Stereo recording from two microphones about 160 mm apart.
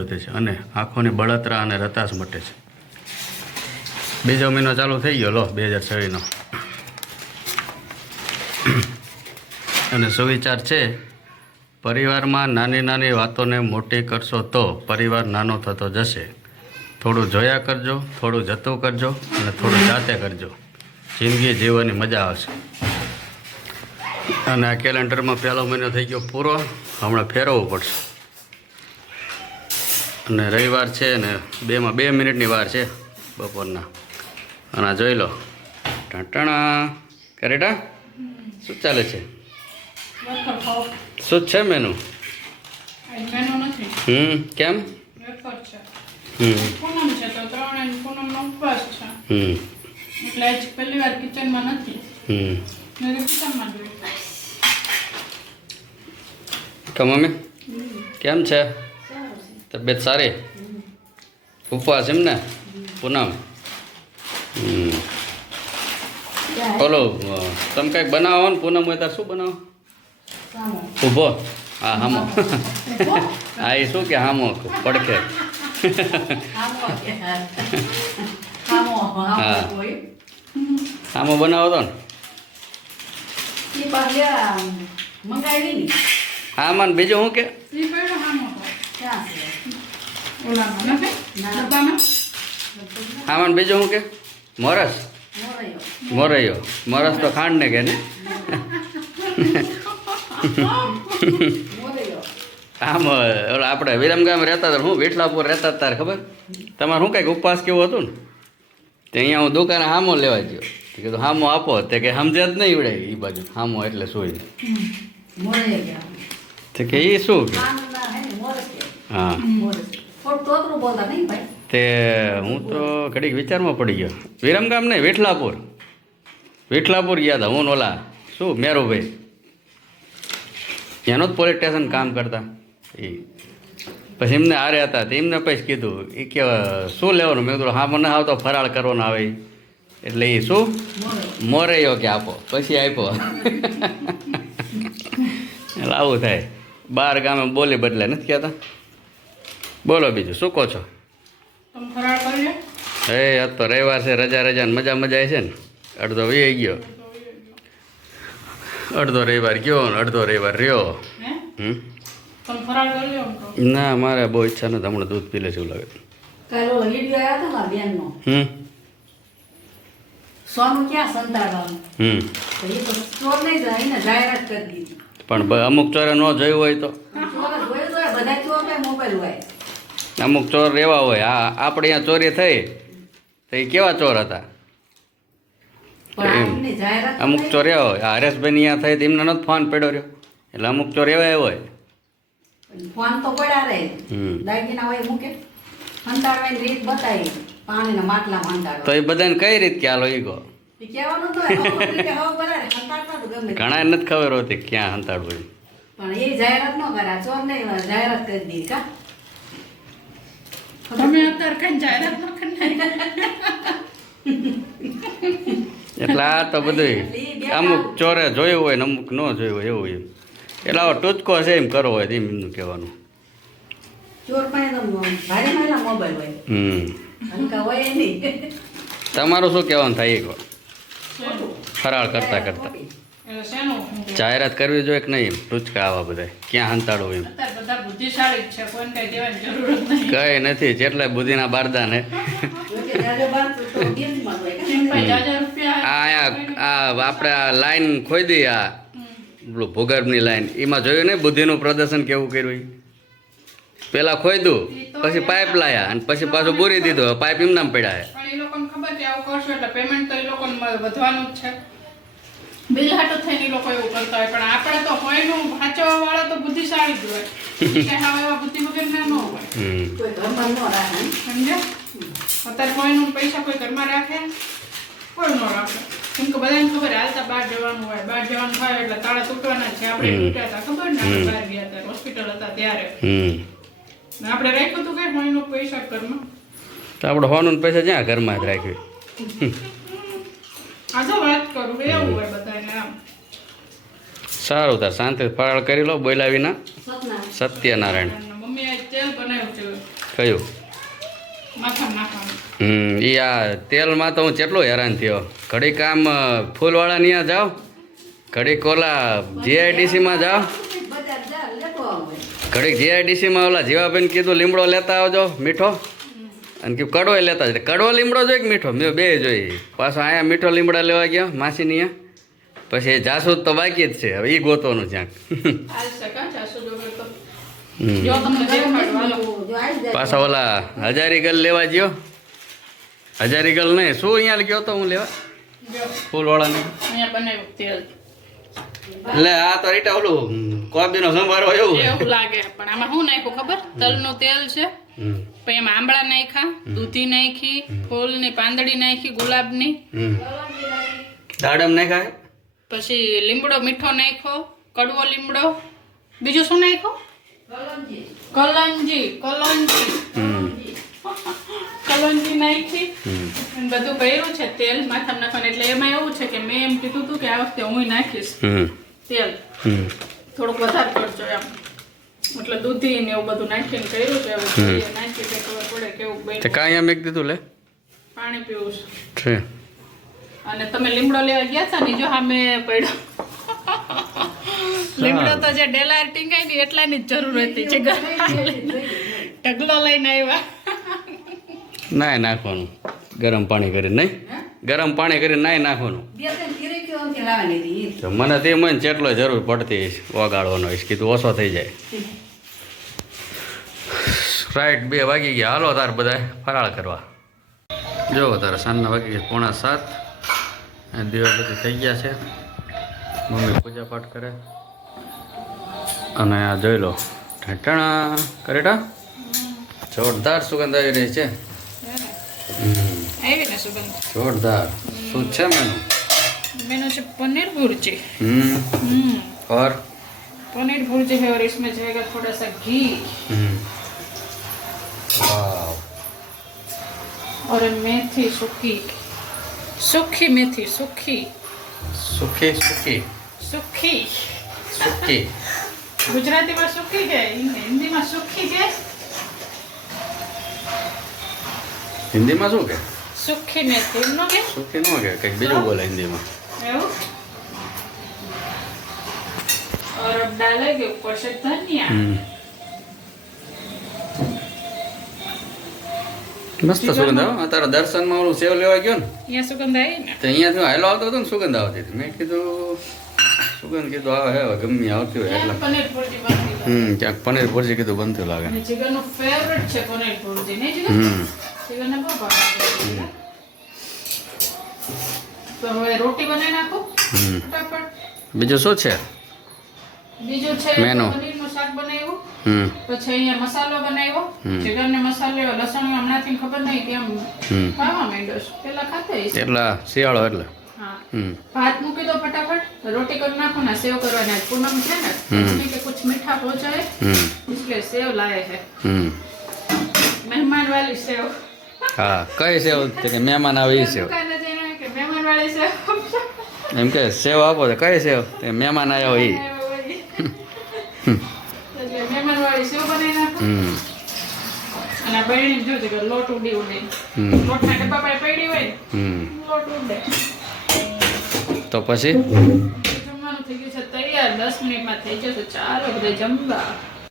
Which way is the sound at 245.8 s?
5° left (ahead or behind).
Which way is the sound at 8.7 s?
10° left (ahead or behind).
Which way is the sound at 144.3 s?
10° left (ahead or behind).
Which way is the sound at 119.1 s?
5° left (ahead or behind).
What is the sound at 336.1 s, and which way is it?
A man's voice, centre (ahead or behind).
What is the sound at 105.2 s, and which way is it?
A man's voice, 20° left (ahead or behind).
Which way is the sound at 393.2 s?
70° left (ahead or behind).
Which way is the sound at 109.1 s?
5° left (ahead or behind).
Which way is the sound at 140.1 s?
10° left (ahead or behind).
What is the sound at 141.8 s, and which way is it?
Speech, 25° left (ahead or behind).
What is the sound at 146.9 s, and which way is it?
A man's voice, 10° left (ahead or behind).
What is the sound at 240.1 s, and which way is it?
A man's voice, 5° left (ahead or behind).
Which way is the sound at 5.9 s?
Centre (ahead or behind).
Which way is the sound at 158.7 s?
Centre (ahead or behind).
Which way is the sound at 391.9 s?
20° left (ahead or behind).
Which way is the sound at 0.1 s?
10° left (ahead or behind).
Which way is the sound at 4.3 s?
10° left (ahead or behind).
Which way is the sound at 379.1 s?
20° left (ahead or behind).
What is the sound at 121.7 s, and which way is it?
A man's voice, 5° left (ahead or behind).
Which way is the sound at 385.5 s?
65° left (ahead or behind).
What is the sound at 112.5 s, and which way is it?
Speech, 25° left (ahead or behind).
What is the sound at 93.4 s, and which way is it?
A man's voice, 10° left (ahead or behind).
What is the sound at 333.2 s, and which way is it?
A man's voice, 10° left (ahead or behind).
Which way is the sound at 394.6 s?
Centre (ahead or behind).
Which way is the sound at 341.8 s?
50° left (ahead or behind).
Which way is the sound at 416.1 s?
10° left (ahead or behind).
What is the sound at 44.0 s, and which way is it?
A man's voice, 5° left (ahead or behind).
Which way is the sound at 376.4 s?
25° left (ahead or behind).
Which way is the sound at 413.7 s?
5° left (ahead or behind).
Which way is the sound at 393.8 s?
35° left (ahead or behind).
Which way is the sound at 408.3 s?
35° right (ahead or behind).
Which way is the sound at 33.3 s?
15° right (ahead or behind).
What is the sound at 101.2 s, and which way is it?
A man's voice, centre (ahead or behind).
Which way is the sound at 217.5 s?
5° left (ahead or behind).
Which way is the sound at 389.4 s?
70° left (ahead or behind).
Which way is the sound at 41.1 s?
10° left (ahead or behind).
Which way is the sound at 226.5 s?
15° left (ahead or behind).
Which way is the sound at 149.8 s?
5° left (ahead or behind).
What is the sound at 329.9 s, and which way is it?
A man's voice, 10° left (ahead or behind).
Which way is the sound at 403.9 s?
20° left (ahead or behind).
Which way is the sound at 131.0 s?
15° left (ahead or behind).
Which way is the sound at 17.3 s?
10° left (ahead or behind).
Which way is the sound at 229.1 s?
30° left (ahead or behind).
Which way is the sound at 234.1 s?
5° left (ahead or behind).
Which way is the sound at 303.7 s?
Centre (ahead or behind).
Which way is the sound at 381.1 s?
5° left (ahead or behind).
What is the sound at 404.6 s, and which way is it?
A man's voice, 15° left (ahead or behind).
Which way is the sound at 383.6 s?
65° left (ahead or behind).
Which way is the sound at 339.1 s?
Centre (ahead or behind).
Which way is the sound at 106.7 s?
5° left (ahead or behind).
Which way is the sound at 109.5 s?
25° left (ahead or behind).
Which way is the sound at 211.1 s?
80° left.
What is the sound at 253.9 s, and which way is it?
A man's voice, 10° left (ahead or behind).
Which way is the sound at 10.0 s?
10° left (ahead or behind).